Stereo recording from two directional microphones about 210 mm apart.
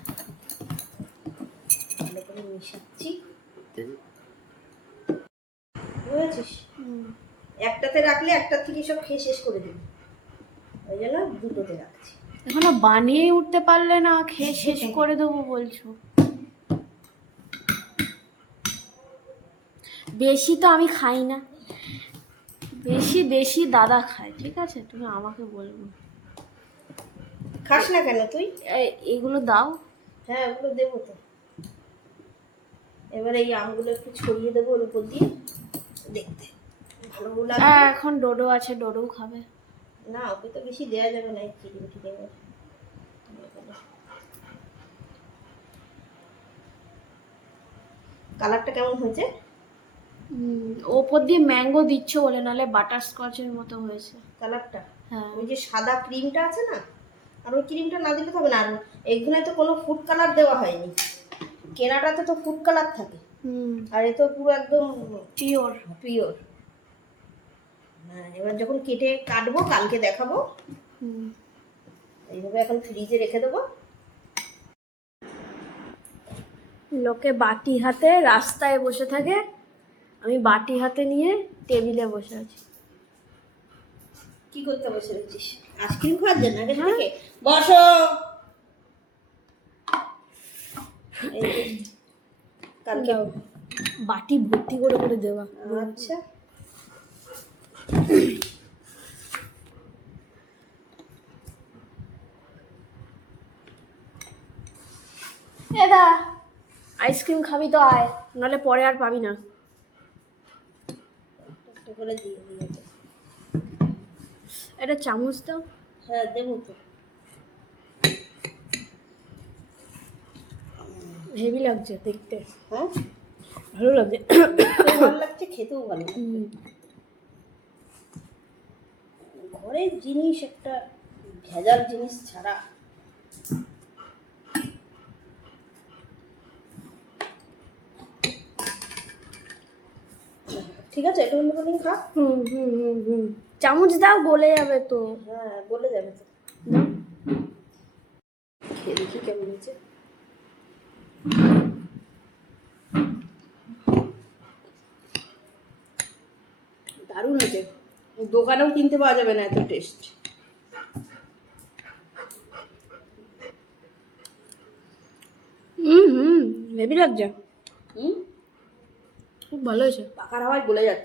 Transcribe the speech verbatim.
ভালো করে মিশাচ্ছি। বুঝেছিস? একটাতে রাখলে একটা থেকে সব খেয়ে শেষ করে দিবি, ওই জন্য দুটোতে রাখছি। এখনো বানিয়ে উঠতে পারলে না, খেয়ে শেষ করে দেবো বলছো? বেশি তো আমি খাই না, বেশি বেশি দাদা খায়, ঠিক আছে? তুমি আমাকে বলবো। খাস না কেন তুই? এগুলো দাও। হ্যাঁ ওগুলো দেবো তো। এবার এই আমগুলো একটু ছড়িয়ে দেবো ওর উপর দিয়ে, দেখতে ভালো লাগবে। এখন ডোডো আছে, ডোডো খাবে না, ওকে তো বেশি দেওয়া যাবে না। ঠিক ঠিক আছে, কালারটা কেমন হয়েছে? ওপর দিয়ে ম্যাঙ্গো দিচ্ছ বলে, নাহলে বাটার স্কচের মতো হয়েছে কালারটা। হ্যাঁ ওই যে সাদা ক্রিমটা আছে না, আর ওই ক্রিমটা না দিলে হবে না। আর এইখানে তো কোনো ফুড কালার দেওয়া হয়নি, কেনাটাতে তো ফুড কালার থাকে। হুম আর এ তো পুরো একদম পিওর পিওর। হ্যাঁ এবার যখন কেটে কাটবো কালকে দেখাবো। হুম এইভাবে এখন ফ্রিজে রেখে দেবো। লোকে বাটি হাতে রাস্তায় বসে থাকে, আমি বাটি হাতে নিয়ে টেবিলে বসে আছি। কি করতে বসে রয়েছিস? আইসক্রিম খাওয়ার জন্য? বসো। কালকে বাটি ভর্তি করে করে দেওয়া। আচ্ছা এদা আইসক্রিম খাবি তো আয়, নাহলে পরে আর পাবি না। করে দিয়ে দিয়ে এটা চামচ দাও। হ্যাঁ দেবো তো। হেভি লাগছে দেখতে। হ্যাঁ ভালো লাগছে, ভালো লাগছে, খেতেও ভালো। ঘরের জিনিস একটা ভেজাল জিনিস ছাড়া ঠিক আছে। একটু অন্য দিন খা। হুম হুম হুম হুম চামচ দাও, গলে যাবে তো। হ্যাঁ গলে যাবে তো। খেয়ে দেখি কেমন হয়েছে। দারুণ হয়েছে, দোকানেও কিনতে পাওয়া যাবে না এত টেস্ট। হুম হুম হেভি লাগছে। হুম খুব ভালো হয়েছে, পাকার হাওয়ায় গলে যাচ্ছে।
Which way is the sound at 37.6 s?
20° right (ahead or behind).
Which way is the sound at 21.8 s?
25° right (ahead or behind).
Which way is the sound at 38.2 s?
30° right (ahead or behind).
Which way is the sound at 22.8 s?
35° right (ahead or behind).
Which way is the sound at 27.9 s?
45° left (ahead or behind).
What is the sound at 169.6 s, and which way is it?
A woman's voice, 5° right (ahead or behind).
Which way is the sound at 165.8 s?
Centre (ahead or behind).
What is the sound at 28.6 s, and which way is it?
A woman's voice, 25° right (ahead or behind).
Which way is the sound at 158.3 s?
35° left (ahead or behind).